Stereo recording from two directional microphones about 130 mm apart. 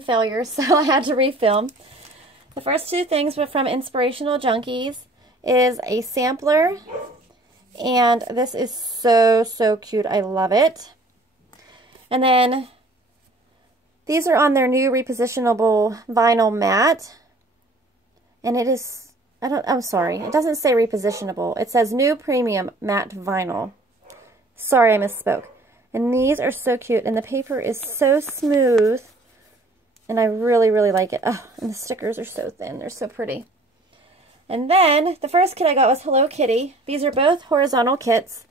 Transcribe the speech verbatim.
failures, so I had to refilm. The first two things were from Inspirational Junkies. Is a sampler, and this is so, so cute. I love it. And then these are on their new repositionable vinyl mat, and it is, I don't, I'm sorry, it doesn't say repositionable. It says new premium matte vinyl. Sorry, I misspoke. And these are so cute, and the paper is so smooth, and I really, really like it. Oh, and the stickers are so thin. They're so pretty. And then, the first kit I got was Hello Kitty. These are both horizontal kits.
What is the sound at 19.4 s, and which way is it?
A woman's voice, 30° right (ahead or behind).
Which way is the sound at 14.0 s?
20° right (ahead or behind).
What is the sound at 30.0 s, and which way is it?
A woman's voice, 25° right (ahead or behind).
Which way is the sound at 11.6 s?
35° right (ahead or behind).